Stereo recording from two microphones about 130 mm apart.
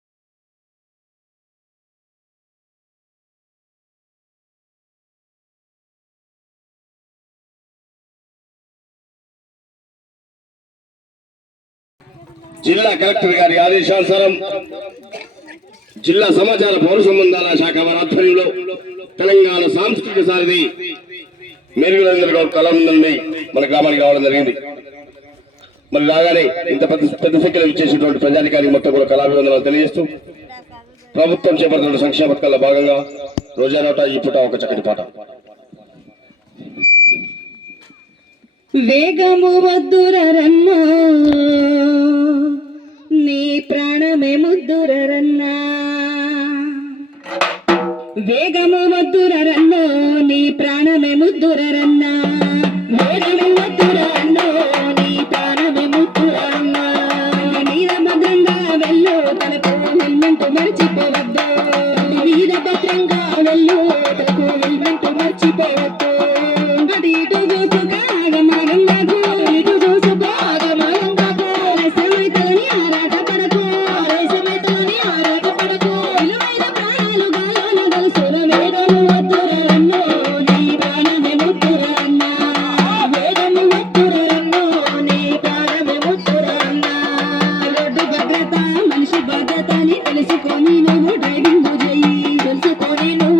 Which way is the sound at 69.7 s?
10° left (ahead or behind).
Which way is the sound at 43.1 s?
45° right (ahead or behind).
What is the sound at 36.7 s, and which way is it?
Vehicle, 40° right (ahead or behind).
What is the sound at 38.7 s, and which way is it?
A man's voice, 45° right (ahead or behind).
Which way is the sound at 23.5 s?
55° right (ahead or behind).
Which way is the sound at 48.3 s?
50° right (ahead or behind).